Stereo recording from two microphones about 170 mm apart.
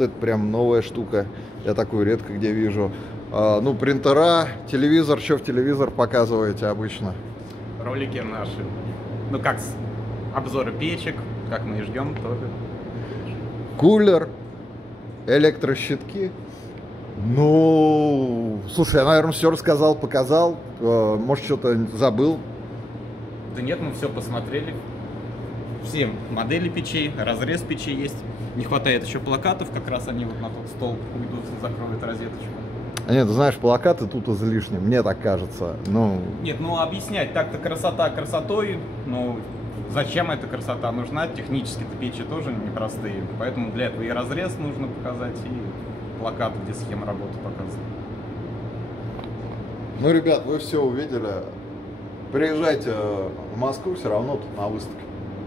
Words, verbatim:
Это прям новая штука, я такую редко где вижу. А, ну, принтера, телевизор, что в телевизор показываете обычно? Ролики наши, ну как обзоры печек, как мы и ждем тоже. Кулер, электрощитки. Ну, слушай, я, наверное, все рассказал, показал, может, что-то забыл. Да нет, мы все посмотрели. Все модели печей, разрез печей есть. Не хватает еще плакатов, как раз они вот на тот стол уйдут и закроют розеточку. А нет, ты знаешь, плакаты тут излишни, мне так кажется. Ну... Нет, ну объяснять, так-то красота красотой, но зачем эта красота нужна? Технически-то печи тоже непростые, поэтому для этого и разрез нужно показать, и плакаты, где схема работы показана. Ну, ребят, вы все увидели. Приезжайте в Москву, все равно тут на выставке.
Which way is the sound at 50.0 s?
60° left (ahead or behind).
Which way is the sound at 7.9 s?
5° right (ahead or behind).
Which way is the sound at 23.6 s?
10° left (ahead or behind).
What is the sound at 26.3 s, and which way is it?
Speech, 50° left (ahead or behind).